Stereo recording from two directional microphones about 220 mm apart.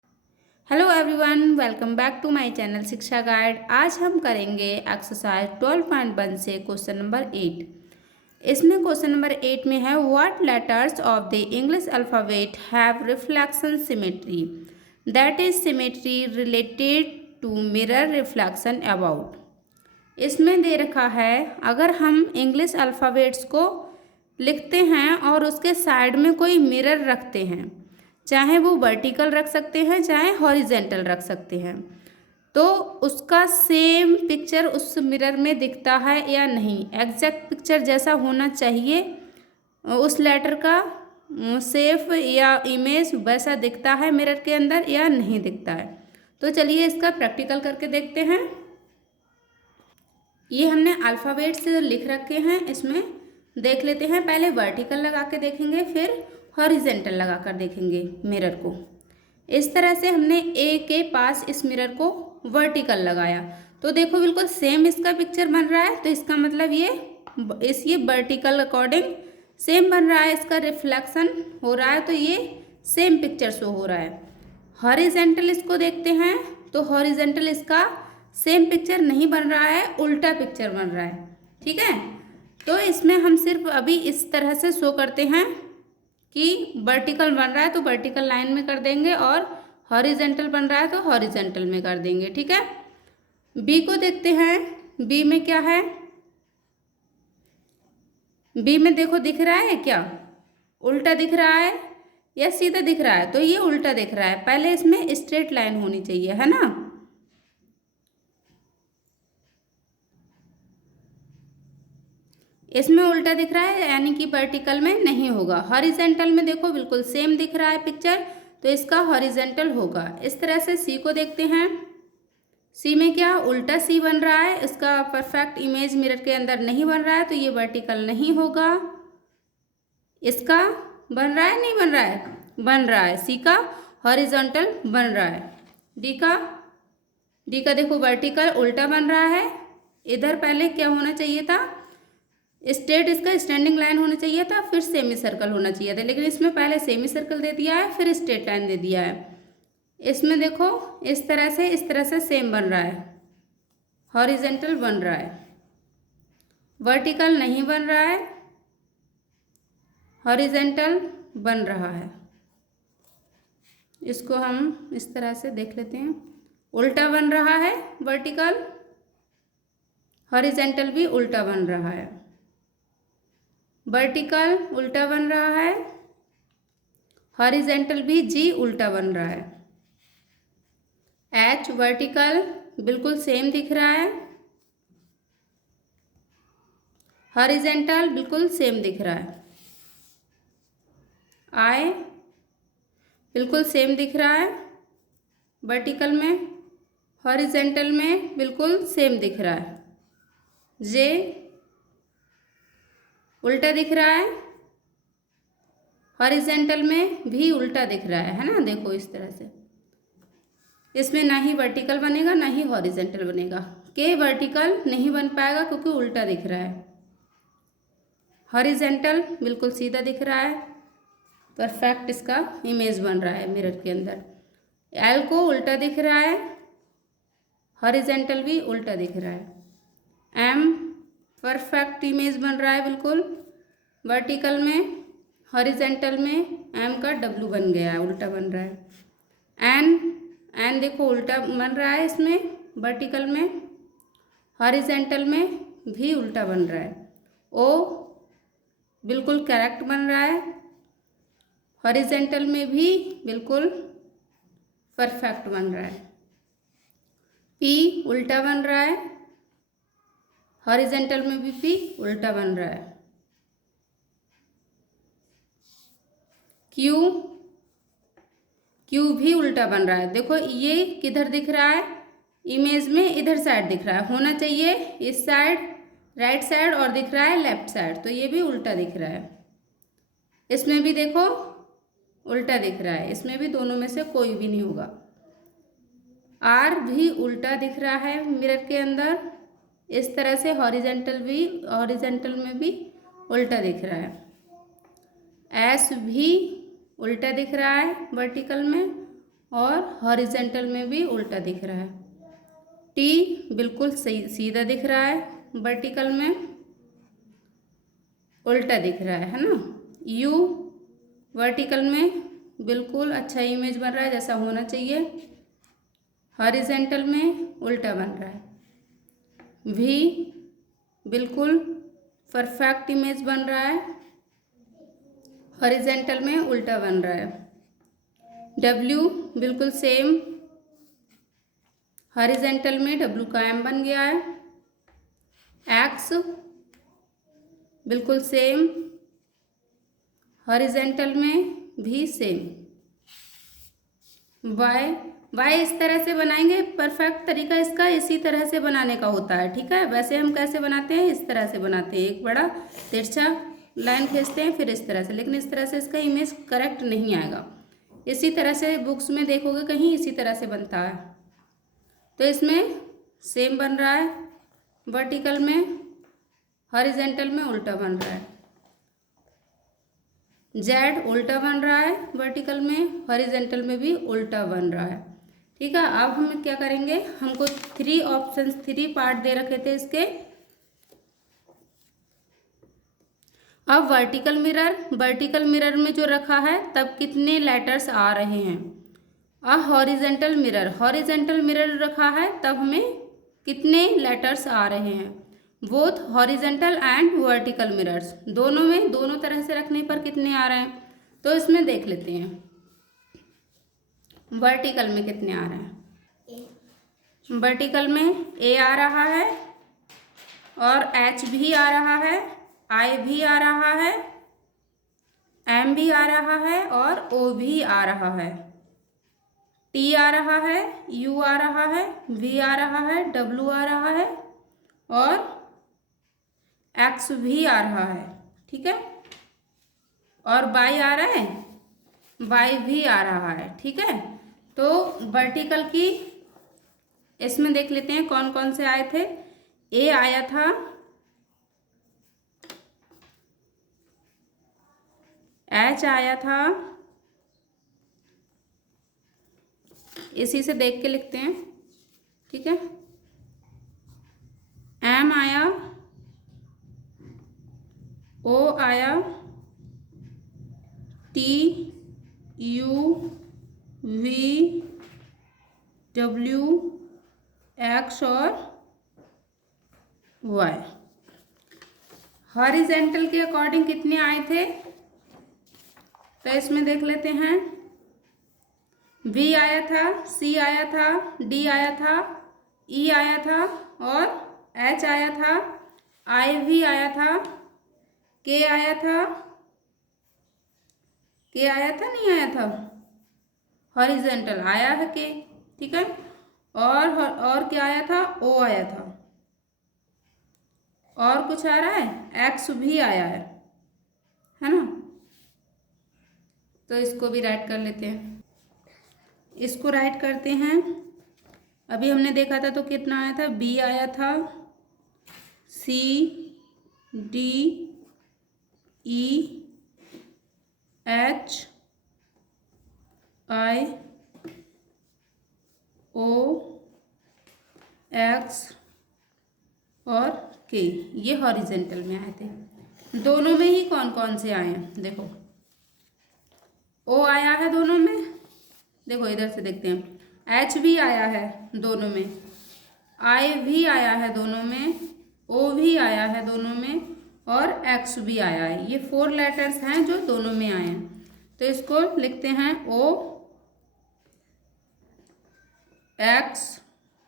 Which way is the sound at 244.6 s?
50° right (ahead or behind).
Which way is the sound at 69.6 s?
50° right (ahead or behind).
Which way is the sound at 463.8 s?
55° right (ahead or behind).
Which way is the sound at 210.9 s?
50° right (ahead or behind).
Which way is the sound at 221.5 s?
40° right (ahead or behind).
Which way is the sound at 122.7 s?
50° right (ahead or behind).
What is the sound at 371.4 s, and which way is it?
A woman's voice, 55° right (ahead or behind).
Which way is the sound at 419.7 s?
55° right (ahead or behind).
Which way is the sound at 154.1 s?
50° right (ahead or behind).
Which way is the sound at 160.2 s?
45° right (ahead or behind).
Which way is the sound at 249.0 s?
55° right (ahead or behind).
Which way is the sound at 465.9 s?
55° right (ahead or behind).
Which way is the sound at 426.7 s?
55° right (ahead or behind).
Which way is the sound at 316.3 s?
50° right (ahead or behind).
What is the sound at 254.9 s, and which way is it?
A woman's voice, 50° right (ahead or behind).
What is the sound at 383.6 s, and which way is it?
A woman's voice, 55° right (ahead or behind).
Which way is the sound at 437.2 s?
55° right (ahead or behind).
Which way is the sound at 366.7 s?
50° right (ahead or behind).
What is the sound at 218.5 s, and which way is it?
A woman's voice, 50° right (ahead or behind).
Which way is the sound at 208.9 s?
50° right (ahead or behind).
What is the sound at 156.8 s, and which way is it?
A woman's voice, 50° right (ahead or behind).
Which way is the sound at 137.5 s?
45° right (ahead or behind).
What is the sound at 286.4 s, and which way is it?
A woman's voice, 50° right (ahead or behind).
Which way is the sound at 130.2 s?
50° right (ahead or behind).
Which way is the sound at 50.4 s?
50° right (ahead or behind).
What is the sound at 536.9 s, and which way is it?
A woman's voice, 55° right (ahead or behind).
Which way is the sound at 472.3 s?
55° right (ahead or behind).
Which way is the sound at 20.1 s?
55° right (ahead or behind).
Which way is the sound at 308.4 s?
50° right (ahead or behind).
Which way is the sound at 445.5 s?
55° right (ahead or behind).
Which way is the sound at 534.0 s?
55° right (ahead or behind).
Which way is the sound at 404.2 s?
50° right (ahead or behind).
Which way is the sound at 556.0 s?
55° right (ahead or behind).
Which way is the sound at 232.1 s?
50° right (ahead or behind).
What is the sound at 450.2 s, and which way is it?
A woman's voice, 55° right (ahead or behind).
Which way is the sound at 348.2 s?
55° right (ahead or behind).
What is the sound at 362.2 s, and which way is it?
A woman's voice, 50° right (ahead or behind).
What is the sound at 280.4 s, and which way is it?
A woman's voice, 50° right (ahead or behind).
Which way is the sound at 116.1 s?
45° right (ahead or behind).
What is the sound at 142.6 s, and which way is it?
A woman's voice, 50° right (ahead or behind).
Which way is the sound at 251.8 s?
50° right (ahead or behind).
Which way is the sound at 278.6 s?
55° right (ahead or behind).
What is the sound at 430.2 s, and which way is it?
A woman's voice, 55° right (ahead or behind).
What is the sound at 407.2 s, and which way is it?
A woman's voice, 55° right (ahead or behind).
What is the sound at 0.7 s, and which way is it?
A woman's voice, 50° right (ahead or behind).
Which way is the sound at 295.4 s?
50° right (ahead or behind).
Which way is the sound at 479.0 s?
55° right (ahead or behind).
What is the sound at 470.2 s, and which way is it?
A woman's voice, 55° right (ahead or behind).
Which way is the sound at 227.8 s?
50° right (ahead or behind).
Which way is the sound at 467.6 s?
55° right (ahead or behind).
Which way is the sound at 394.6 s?
55° right (ahead or behind).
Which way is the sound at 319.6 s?
50° right (ahead or behind).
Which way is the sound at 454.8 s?
55° right (ahead or behind).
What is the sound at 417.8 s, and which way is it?
A woman's voice, 55° right (ahead or behind).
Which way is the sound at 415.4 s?
55° right (ahead or behind).